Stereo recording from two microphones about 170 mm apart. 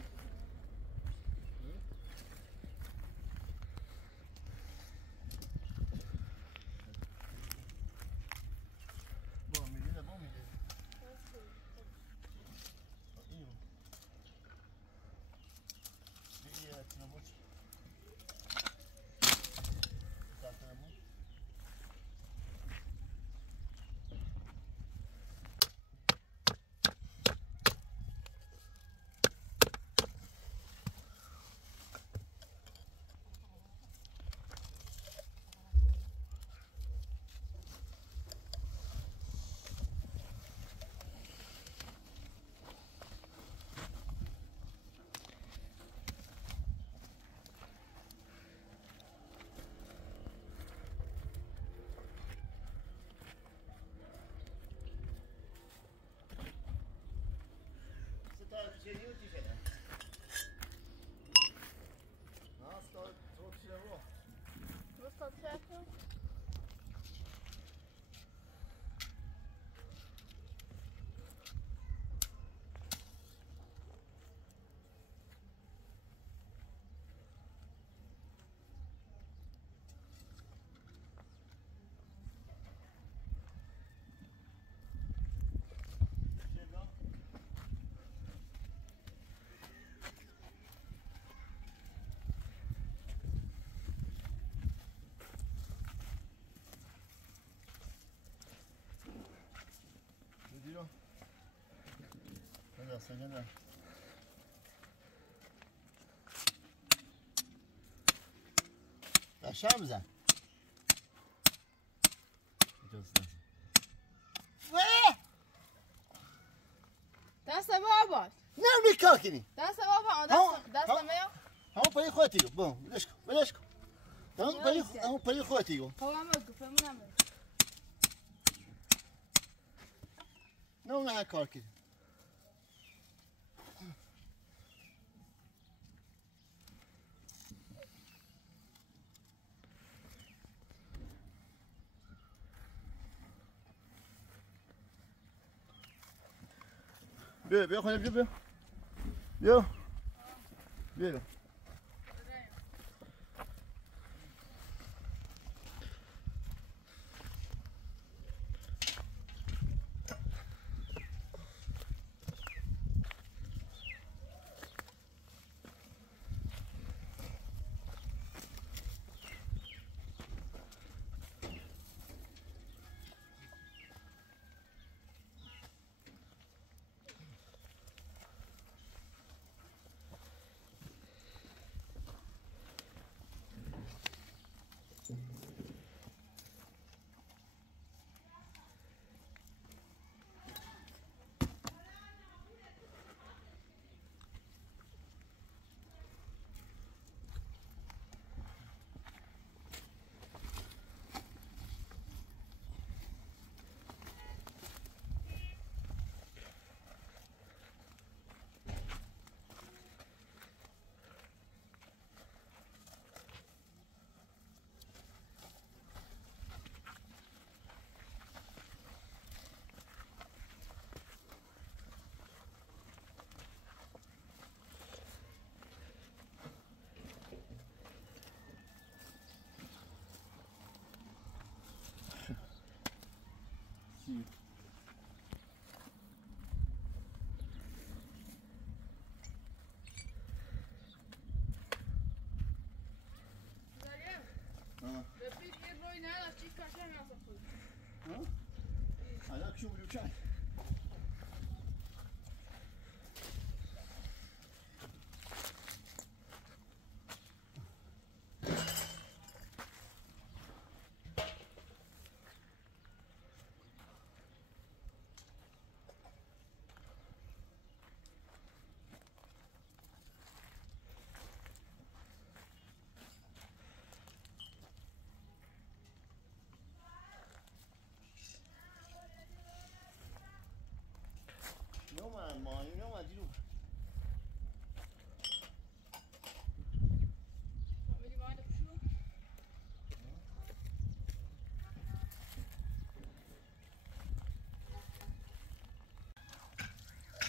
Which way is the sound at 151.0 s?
10° left (ahead or behind).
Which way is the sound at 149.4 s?
15° right (ahead or behind).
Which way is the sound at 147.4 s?
Centre (ahead or behind).